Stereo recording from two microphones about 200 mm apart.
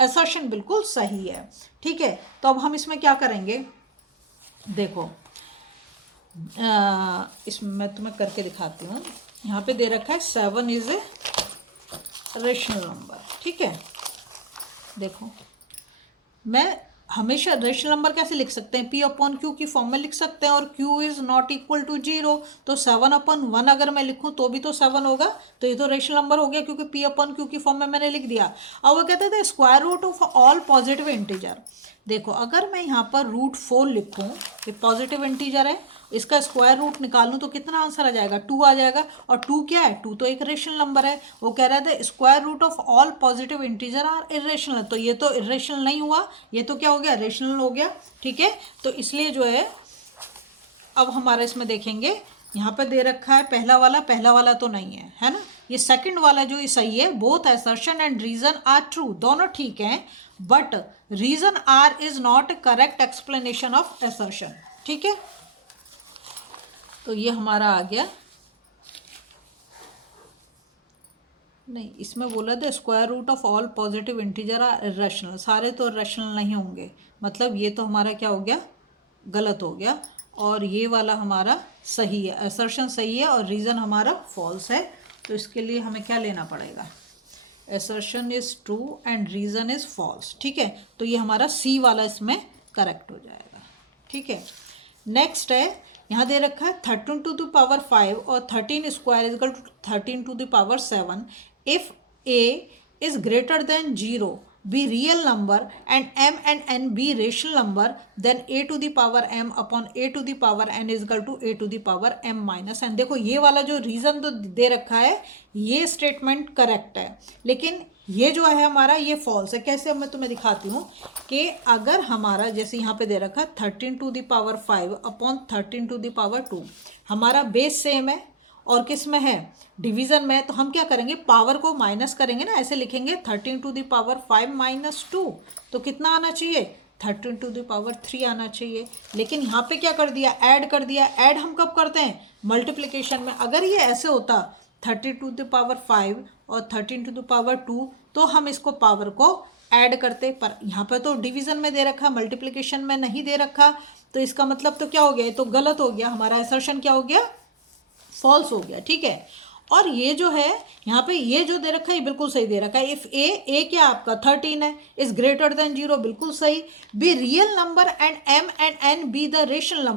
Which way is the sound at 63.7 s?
30° right (ahead or behind).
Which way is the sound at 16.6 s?
35° right (ahead or behind).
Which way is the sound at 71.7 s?
30° right (ahead or behind).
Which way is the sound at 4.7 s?
35° right (ahead or behind).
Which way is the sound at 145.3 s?
40° right (ahead or behind).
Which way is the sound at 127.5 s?
35° right (ahead or behind).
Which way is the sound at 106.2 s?
40° right (ahead or behind).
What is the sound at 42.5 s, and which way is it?
A woman's voice, 35° right (ahead or behind).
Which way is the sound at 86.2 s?
45° right (ahead or behind).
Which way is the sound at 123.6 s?
50° right (ahead or behind).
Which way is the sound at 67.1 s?
30° right (ahead or behind).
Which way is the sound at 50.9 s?
30° right (ahead or behind).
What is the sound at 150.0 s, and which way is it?
Speech, 40° right (ahead or behind).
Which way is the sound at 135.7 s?
45° right (ahead or behind).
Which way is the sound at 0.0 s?
30° right (ahead or behind).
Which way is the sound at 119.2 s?
60° right (ahead or behind).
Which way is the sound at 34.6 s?
30° right (ahead or behind).